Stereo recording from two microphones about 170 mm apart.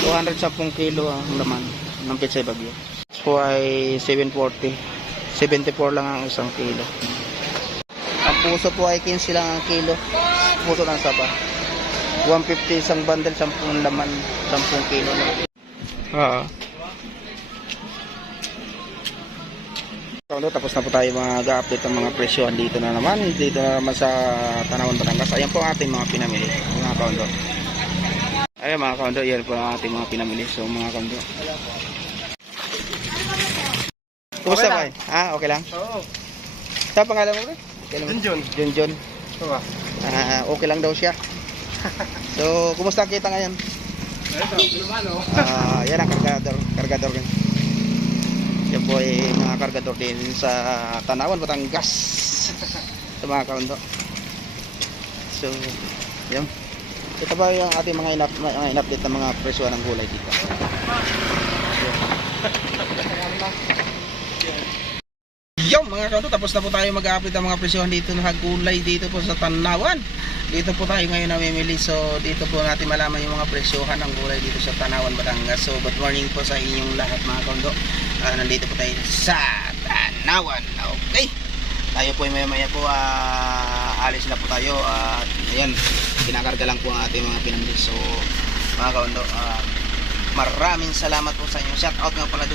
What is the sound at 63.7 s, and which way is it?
Vehicle, 60° left (ahead or behind).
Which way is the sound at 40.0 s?
15° right (ahead or behind).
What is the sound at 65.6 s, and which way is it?
Speech, centre (ahead or behind).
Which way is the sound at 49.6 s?
5° right (ahead or behind).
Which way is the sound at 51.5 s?
Centre (ahead or behind).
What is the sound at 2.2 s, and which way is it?
Speech, 5° right (ahead or behind).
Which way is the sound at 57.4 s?
30° right (ahead or behind).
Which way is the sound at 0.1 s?
5° right (ahead or behind).